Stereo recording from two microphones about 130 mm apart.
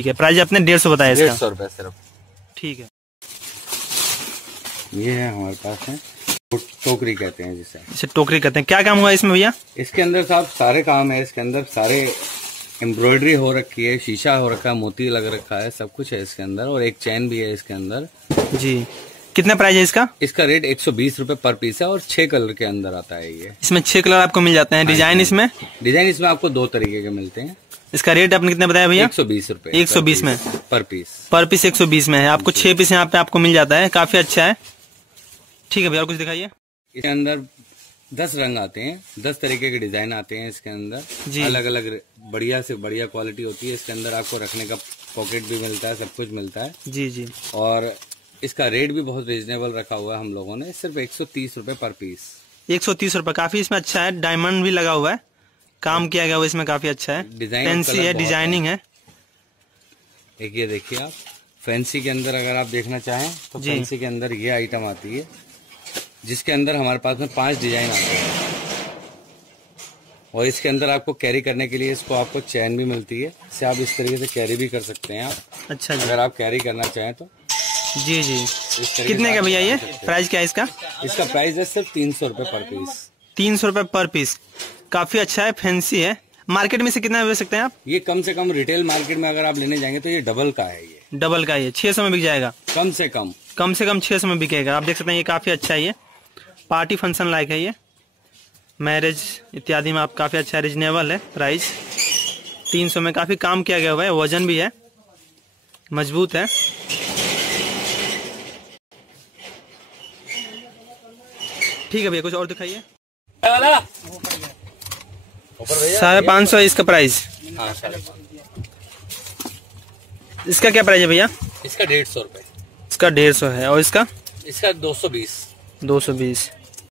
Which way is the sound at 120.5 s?
5° left (ahead or behind).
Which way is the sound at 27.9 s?
Centre (ahead or behind).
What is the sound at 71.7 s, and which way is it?
Speech, 90° left.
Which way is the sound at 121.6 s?
90° left.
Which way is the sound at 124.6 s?
90° left.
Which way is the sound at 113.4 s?
60° left (ahead or behind).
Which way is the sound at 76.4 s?
65° left (ahead or behind).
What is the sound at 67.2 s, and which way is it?
Speech, 90° left.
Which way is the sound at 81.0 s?
65° left (ahead or behind).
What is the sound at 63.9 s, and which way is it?
Speech, 70° left (ahead or behind).